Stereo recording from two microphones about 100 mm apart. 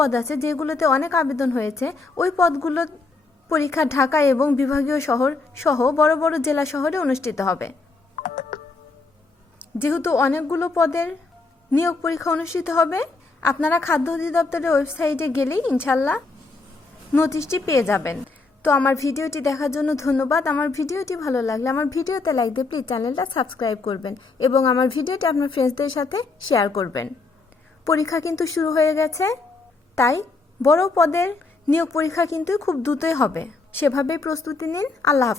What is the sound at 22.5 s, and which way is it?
A woman's voice, 50° left (ahead or behind).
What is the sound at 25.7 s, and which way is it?
A woman's voice, 45° left (ahead or behind).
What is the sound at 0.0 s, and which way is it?
A woman's voice, 25° left (ahead or behind).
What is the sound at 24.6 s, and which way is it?
A woman's voice, 35° left (ahead or behind).